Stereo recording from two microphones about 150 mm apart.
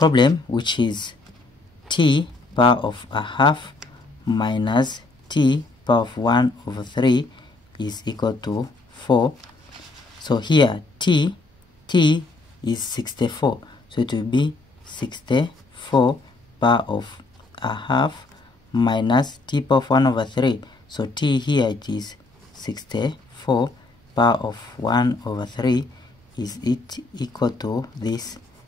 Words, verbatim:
problem, which is t power of a half minus t power of one over three is equal to four. So here t t is sixty-four, so it will be sixty-four power of a half minus t power of one over three. So t here it is sixty-four power of one over three is it equal to this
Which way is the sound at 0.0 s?
30° left (ahead or behind).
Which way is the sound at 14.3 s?
30° left (ahead or behind).